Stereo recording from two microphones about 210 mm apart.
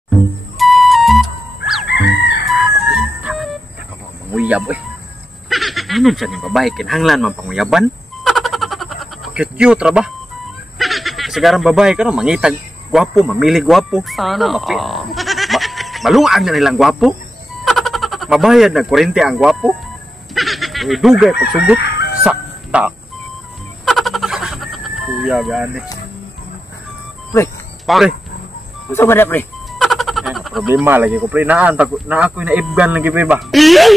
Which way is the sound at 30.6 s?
10° right (ahead or behind).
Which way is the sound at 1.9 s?
55° left (ahead or behind).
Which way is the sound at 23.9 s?
Centre (ahead or behind).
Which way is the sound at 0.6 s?
Centre (ahead or behind).